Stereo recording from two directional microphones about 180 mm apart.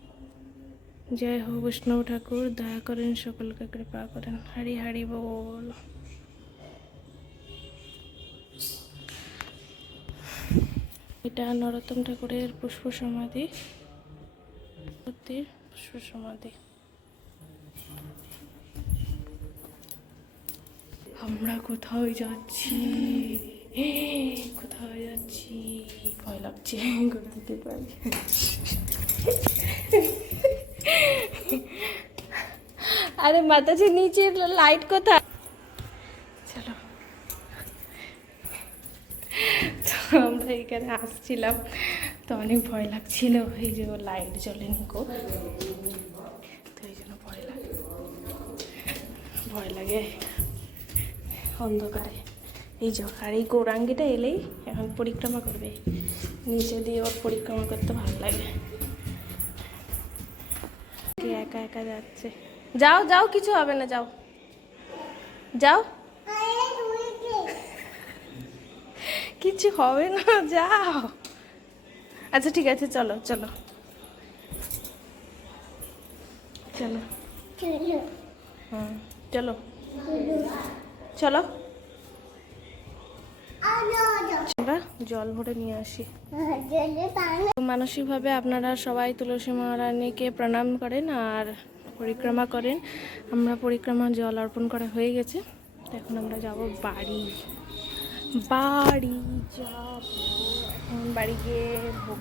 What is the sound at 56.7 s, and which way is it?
A woman's voice, 10° left (ahead or behind).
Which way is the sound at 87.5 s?
5° left (ahead or behind).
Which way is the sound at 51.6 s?
10° left (ahead or behind).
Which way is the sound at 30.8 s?
5° right (ahead or behind).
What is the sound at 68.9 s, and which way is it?
A woman's voice, centre (ahead or behind).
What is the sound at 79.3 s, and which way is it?
A woman's voice, 5° right (ahead or behind).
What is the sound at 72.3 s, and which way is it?
A woman's voice, centre (ahead or behind).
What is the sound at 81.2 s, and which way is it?
A woman's voice, 5° left (ahead or behind).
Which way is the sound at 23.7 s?
5° right (ahead or behind).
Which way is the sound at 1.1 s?
Centre (ahead or behind).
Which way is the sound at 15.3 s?
Centre (ahead or behind).